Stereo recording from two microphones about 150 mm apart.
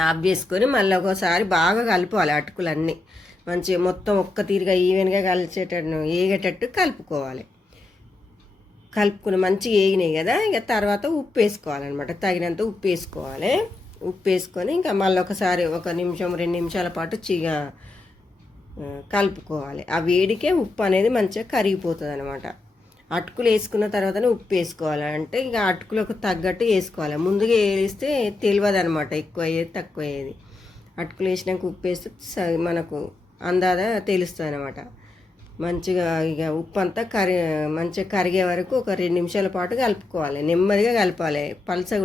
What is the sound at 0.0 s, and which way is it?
A woman's voice, 5° right (ahead or behind).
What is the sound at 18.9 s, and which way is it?
A woman's voice, 5° left (ahead or behind).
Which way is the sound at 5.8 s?
Centre (ahead or behind).